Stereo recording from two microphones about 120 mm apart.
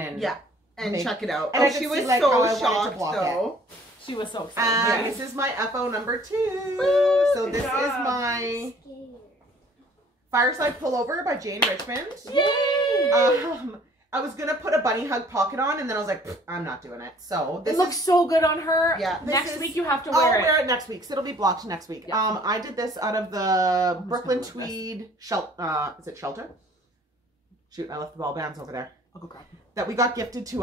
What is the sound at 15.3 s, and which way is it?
Speech, 25° right (ahead or behind).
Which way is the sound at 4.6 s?
25° right (ahead or behind).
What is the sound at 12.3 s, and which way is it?
Child singing, 35° left (ahead or behind).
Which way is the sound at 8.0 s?
25° right (ahead or behind).